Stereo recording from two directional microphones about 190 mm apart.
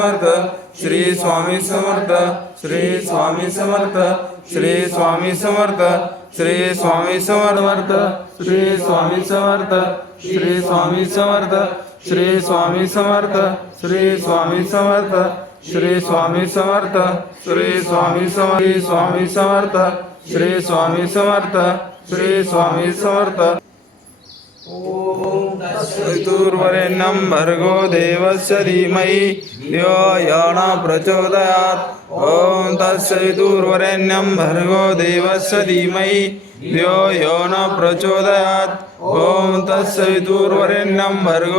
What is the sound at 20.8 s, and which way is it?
Mantra, 5° left (ahead or behind).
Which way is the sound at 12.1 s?
20° left (ahead or behind).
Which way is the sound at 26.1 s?
15° right (ahead or behind).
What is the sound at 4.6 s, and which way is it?
Mantra, 5° right (ahead or behind).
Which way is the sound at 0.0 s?
5° right (ahead or behind).